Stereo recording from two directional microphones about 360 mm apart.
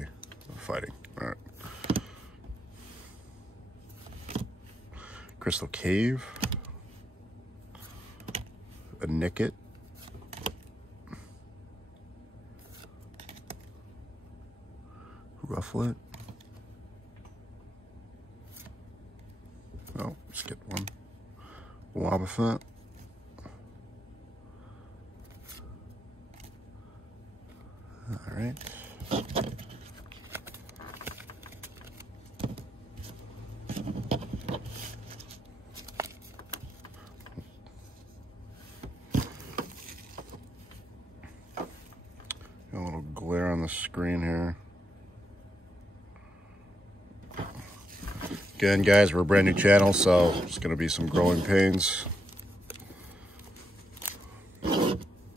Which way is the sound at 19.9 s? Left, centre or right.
Centre.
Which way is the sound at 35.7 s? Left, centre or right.
Centre.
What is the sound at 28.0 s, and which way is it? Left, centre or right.
Keys jangling, centre.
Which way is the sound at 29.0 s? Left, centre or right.
Centre.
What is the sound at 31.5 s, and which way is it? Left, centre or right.
Keys jangling, centre.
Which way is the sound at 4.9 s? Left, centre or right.
Centre.